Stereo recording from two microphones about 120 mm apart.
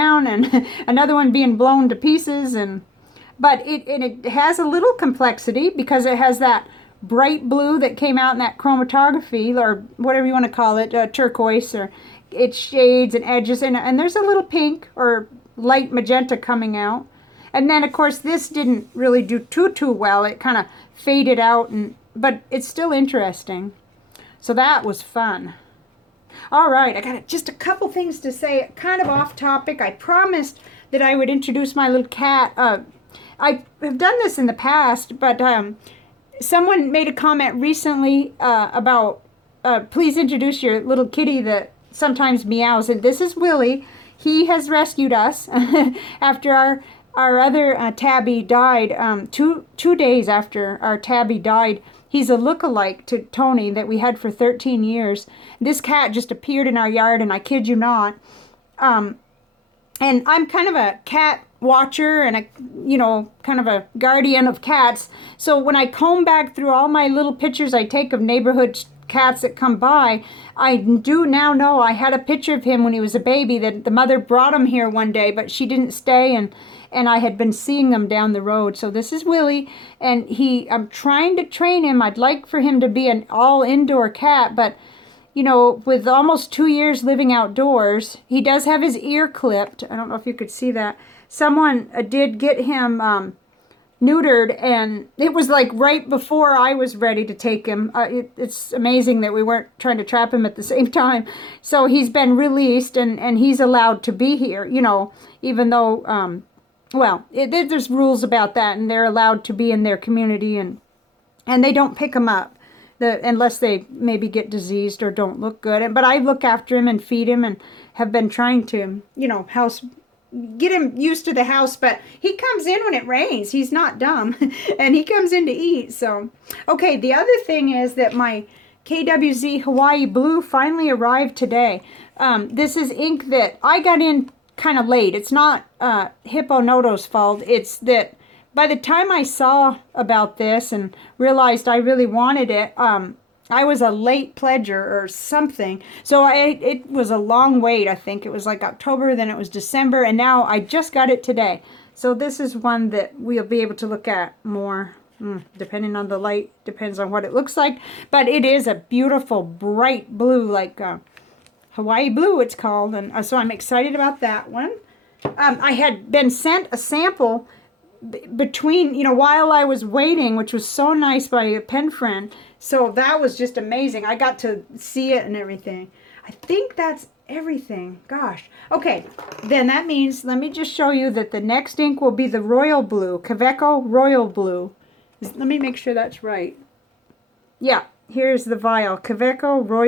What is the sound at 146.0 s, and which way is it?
Speech, 50° left (ahead or behind).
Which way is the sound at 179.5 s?
90° left.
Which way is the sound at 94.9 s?
35° left (ahead or behind).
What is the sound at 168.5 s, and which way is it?
Speech, 60° left (ahead or behind).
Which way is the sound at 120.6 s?
90° left.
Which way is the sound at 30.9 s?
80° left.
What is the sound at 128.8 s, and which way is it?
A woman's voice, 90° left.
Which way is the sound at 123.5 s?
90° left.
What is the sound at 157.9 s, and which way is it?
Speech, 65° left (ahead or behind).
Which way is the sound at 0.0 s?
40° left (ahead or behind).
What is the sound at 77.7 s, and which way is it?
Speech, 40° left (ahead or behind).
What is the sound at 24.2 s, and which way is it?
A woman's voice, 40° left (ahead or behind).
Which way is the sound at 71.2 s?
30° left (ahead or behind).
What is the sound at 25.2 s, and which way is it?
A woman's voice, 35° left (ahead or behind).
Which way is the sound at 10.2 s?
55° left (ahead or behind).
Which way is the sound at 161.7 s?
70° left (ahead or behind).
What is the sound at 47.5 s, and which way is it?
A woman's voice, 50° left (ahead or behind).